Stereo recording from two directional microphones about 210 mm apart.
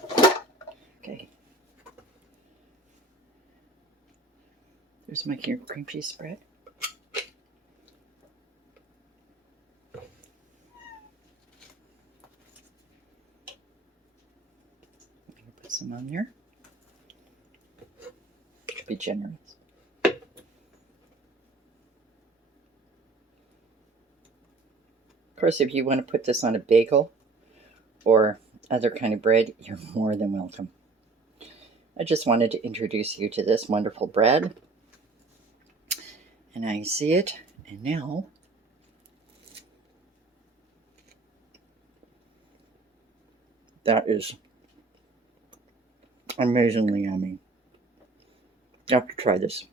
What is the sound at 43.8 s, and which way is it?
Speech, 25° right (ahead or behind).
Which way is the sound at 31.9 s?
30° right (ahead or behind).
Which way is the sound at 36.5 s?
30° right (ahead or behind).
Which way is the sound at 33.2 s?
30° right (ahead or behind).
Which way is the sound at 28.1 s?
30° right (ahead or behind).